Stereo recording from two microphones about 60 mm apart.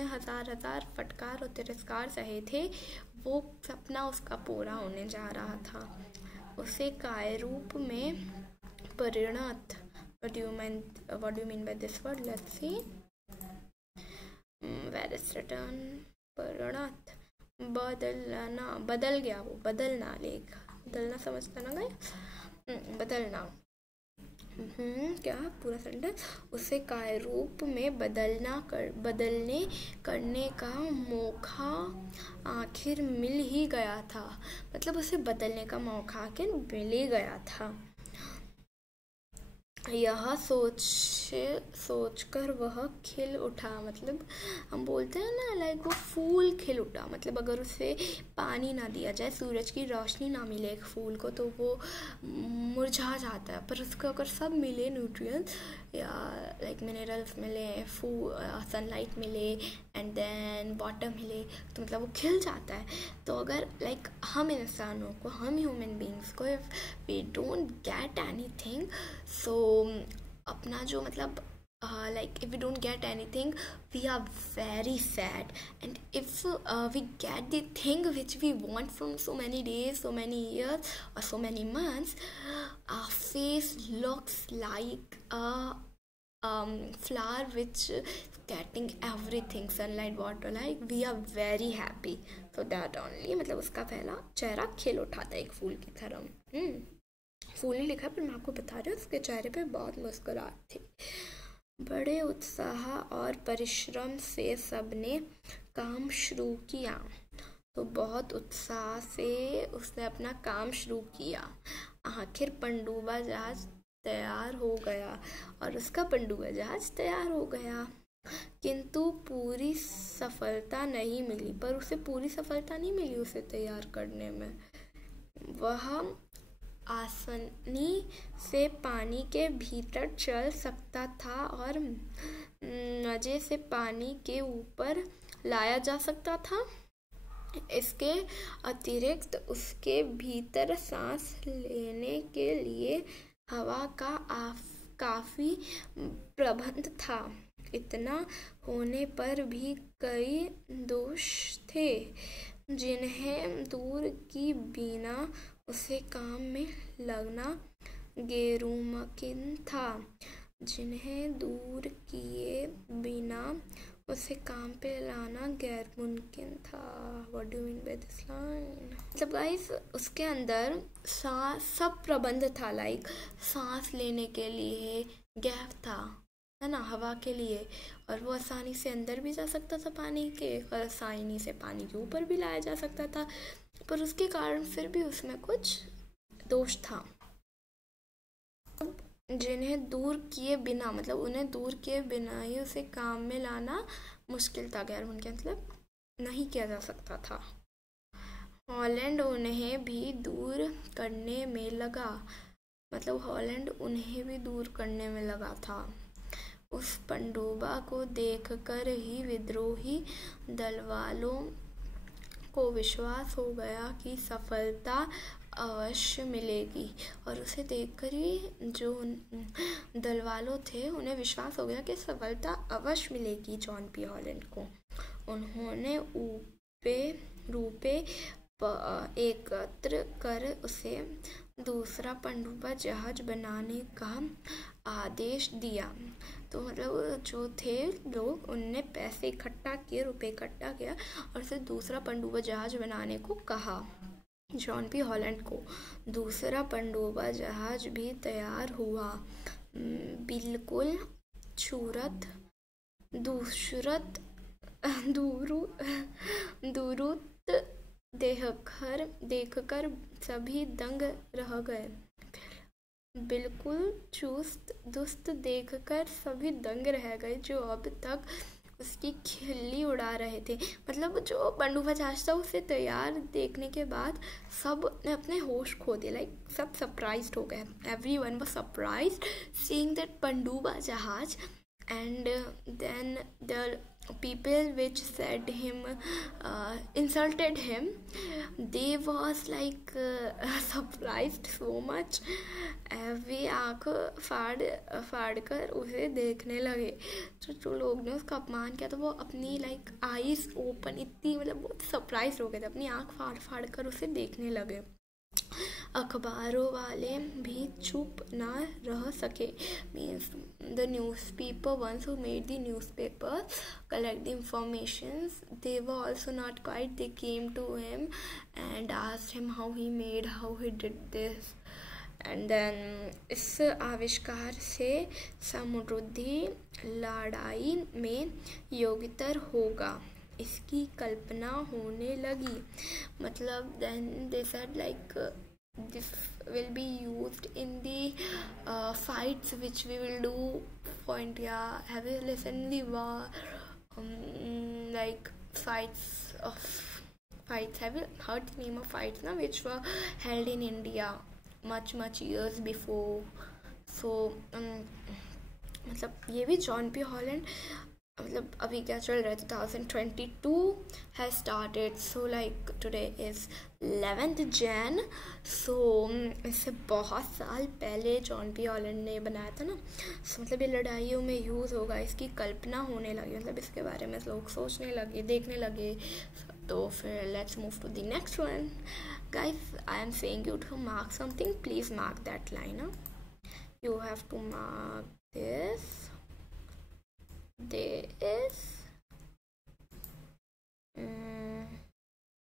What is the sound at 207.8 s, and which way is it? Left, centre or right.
A woman's voice, centre.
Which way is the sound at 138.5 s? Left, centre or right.
Centre.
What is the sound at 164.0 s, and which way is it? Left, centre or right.
A woman's voice, centre.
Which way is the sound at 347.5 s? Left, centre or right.
Centre.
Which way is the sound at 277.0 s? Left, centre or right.
Centre.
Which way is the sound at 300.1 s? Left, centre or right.
Centre.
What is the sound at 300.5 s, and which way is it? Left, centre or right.
Speech, centre.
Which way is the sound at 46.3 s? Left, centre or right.
Centre.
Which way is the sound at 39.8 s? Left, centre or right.
Centre.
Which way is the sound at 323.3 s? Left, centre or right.
Centre.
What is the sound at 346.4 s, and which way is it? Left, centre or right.
Gasp, centre.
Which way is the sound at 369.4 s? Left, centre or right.
Centre.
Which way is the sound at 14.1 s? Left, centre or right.
Centre.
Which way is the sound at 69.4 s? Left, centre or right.
Centre.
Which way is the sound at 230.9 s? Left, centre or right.
Centre.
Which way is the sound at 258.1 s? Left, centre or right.
Centre.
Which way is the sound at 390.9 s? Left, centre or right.
Centre.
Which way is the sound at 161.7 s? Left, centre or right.
Centre.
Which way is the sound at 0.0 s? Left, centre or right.
Centre.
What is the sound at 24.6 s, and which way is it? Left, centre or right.
A woman's voice, centre.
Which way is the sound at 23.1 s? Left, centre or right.
Centre.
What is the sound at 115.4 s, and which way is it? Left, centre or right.
A woman's voice, centre.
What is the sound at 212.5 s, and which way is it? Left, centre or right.
A woman's voice, centre.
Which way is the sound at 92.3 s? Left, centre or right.
Centre.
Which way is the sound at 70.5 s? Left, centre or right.
Centre.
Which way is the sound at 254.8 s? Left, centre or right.
Centre.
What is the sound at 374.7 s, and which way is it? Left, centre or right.
A woman's voice, centre.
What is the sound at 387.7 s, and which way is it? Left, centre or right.
A woman's voice, centre.